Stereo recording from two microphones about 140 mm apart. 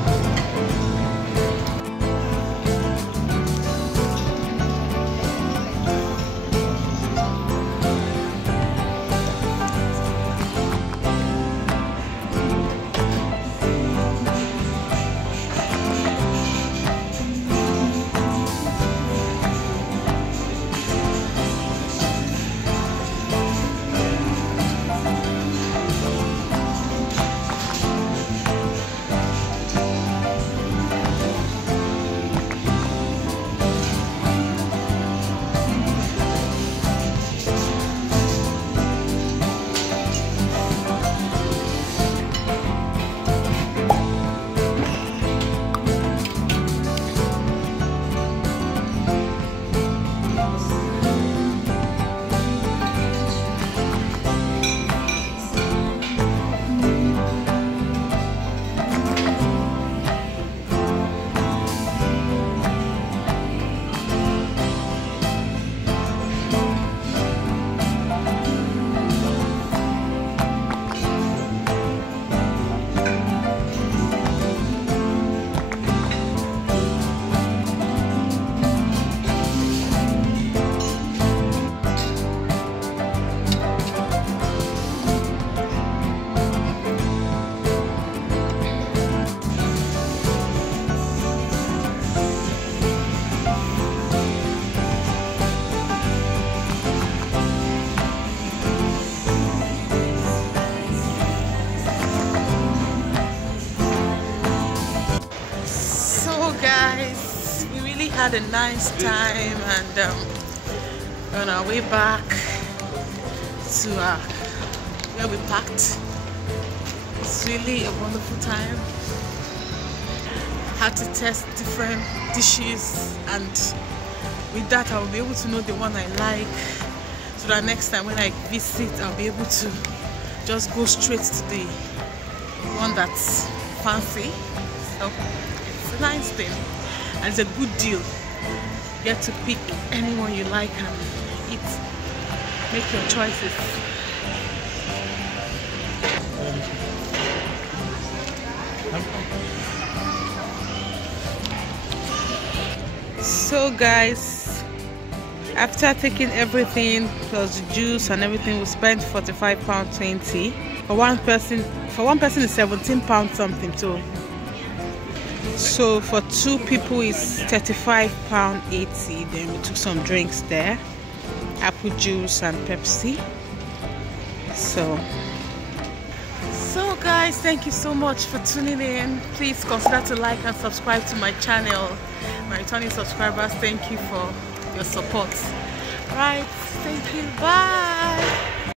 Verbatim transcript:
Guys, we really had a nice time, and um, on our way back to uh, where we parked, it's really a wonderful time. Had to test different dishes, and with that I'll be able to know the one I like, so that next time when I visit I'll be able to just go straight to the one that's fancy. So it's a nice thing, and it's a good deal. You get to pick anyone you like and eat, make your choices. So guys, after taking everything plus the juice and everything, we spent forty-five pounds twenty for one person. For one person is seventeen pounds something too. So for two people is thirty-five pounds eighty. Then we took some drinks there, apple juice and Pepsi. So so guys, thank you so much for tuning in. Please consider to like and subscribe to my channel. My returning subscribers, thank you for your support. Right, thank you, bye.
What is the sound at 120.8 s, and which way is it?
Speech, 5° left (ahead or behind).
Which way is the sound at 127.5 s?
10° left (ahead or behind).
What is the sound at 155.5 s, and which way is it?
Speech, 10° left (ahead or behind).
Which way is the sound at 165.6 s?
5° left (ahead or behind).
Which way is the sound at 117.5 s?
5° left (ahead or behind).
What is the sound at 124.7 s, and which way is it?
Speech, 5° left (ahead or behind).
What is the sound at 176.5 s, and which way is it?
Speech, 10° left (ahead or behind).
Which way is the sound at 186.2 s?
10° left (ahead or behind).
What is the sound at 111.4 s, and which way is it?
Speech, 5° left (ahead or behind).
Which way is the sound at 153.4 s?
5° left (ahead or behind).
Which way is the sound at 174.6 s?
10° left (ahead or behind).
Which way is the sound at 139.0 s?
5° left (ahead or behind).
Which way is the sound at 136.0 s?
5° left (ahead or behind).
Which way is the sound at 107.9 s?
10° left (ahead or behind).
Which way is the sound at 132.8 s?
5° left (ahead or behind).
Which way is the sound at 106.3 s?
10° left (ahead or behind).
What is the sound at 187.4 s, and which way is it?
Speech, 10° left (ahead or behind).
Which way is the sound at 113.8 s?
Centre (ahead or behind).